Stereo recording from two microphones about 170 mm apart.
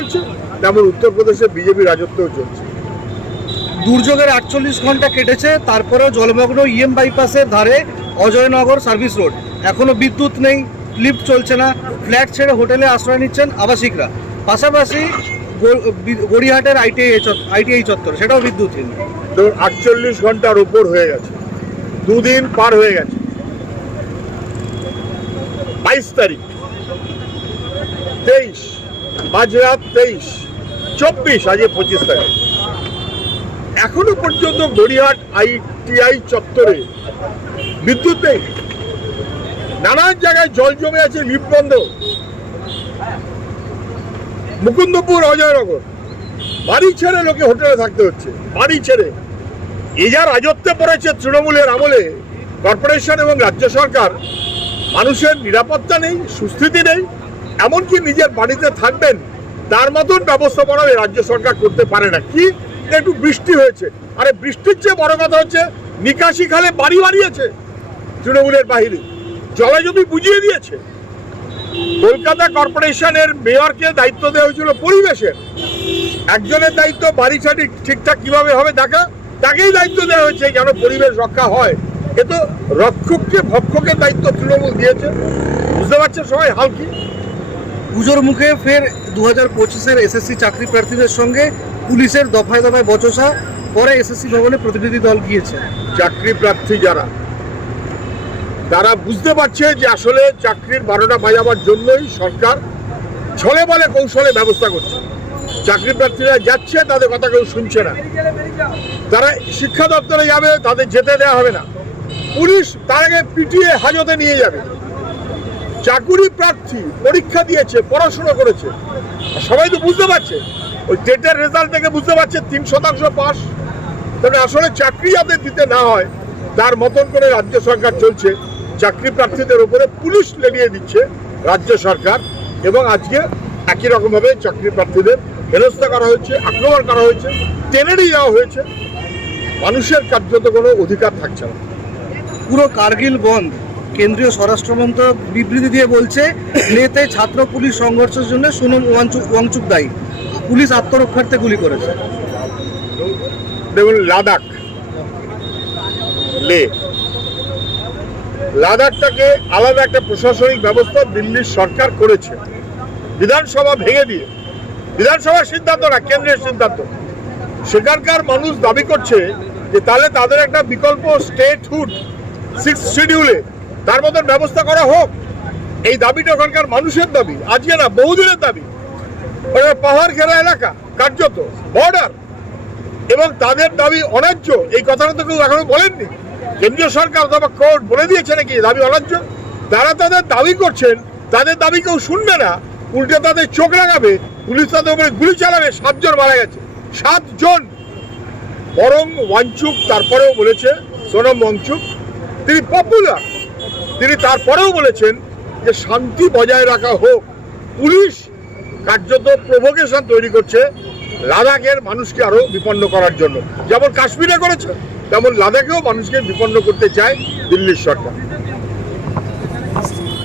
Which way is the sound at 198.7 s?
15° left (ahead or behind).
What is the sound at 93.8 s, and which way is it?
Speech, 90° left.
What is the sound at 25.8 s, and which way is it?
A man's voice, 15° left (ahead or behind).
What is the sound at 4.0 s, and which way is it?
A man's voice, 65° left (ahead or behind).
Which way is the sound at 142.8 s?
80° left.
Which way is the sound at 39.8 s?
25° left (ahead or behind).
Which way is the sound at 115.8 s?
25° left (ahead or behind).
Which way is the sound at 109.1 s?
25° left (ahead or behind).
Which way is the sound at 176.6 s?
20° left (ahead or behind).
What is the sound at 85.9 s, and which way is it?
Speech, 15° left (ahead or behind).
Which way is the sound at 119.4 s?
15° left (ahead or behind).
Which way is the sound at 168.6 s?
10° left (ahead or behind).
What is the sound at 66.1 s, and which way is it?
A man's voice, 15° left (ahead or behind).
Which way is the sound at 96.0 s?
15° left (ahead or behind).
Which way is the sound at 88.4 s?
90° left.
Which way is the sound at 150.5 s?
90° left.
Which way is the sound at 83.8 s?
25° left (ahead or behind).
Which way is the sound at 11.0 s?
85° left.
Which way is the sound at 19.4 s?
20° left (ahead or behind).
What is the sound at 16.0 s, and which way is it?
A man's voice, 80° left.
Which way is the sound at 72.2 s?
10° left (ahead or behind).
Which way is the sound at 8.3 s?
70° left (ahead or behind).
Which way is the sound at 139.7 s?
25° left (ahead or behind).